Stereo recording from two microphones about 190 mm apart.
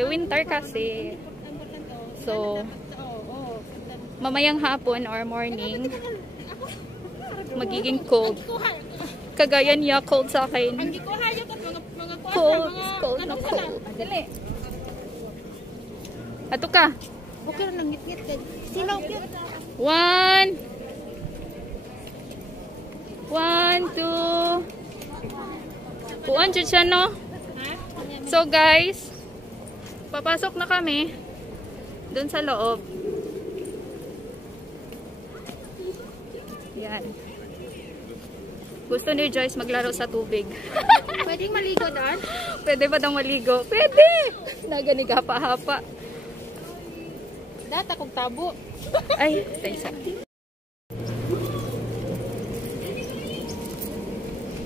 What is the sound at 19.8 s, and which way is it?
Child singing, centre (ahead or behind).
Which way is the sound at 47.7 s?
15° left (ahead or behind).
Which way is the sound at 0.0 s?
5° right (ahead or behind).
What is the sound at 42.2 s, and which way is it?
Speech, centre (ahead or behind).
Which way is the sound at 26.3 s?
5° right (ahead or behind).